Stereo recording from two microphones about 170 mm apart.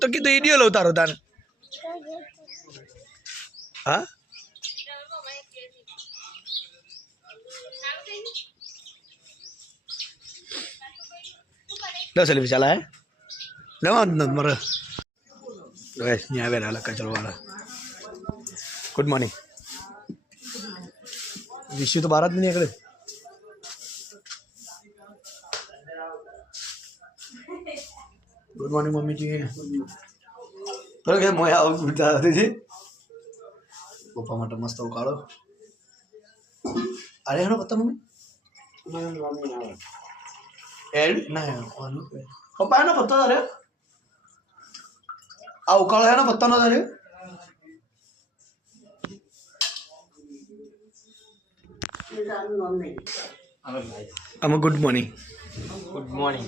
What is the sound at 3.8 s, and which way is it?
Speech, 15° left (ahead or behind).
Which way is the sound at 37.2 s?
5° left (ahead or behind).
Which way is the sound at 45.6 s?
5° left (ahead or behind).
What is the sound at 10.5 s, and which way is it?
Bird, 10° left (ahead or behind).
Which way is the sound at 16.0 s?
10° left (ahead or behind).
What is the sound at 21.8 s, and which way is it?
Speech, 25° left (ahead or behind).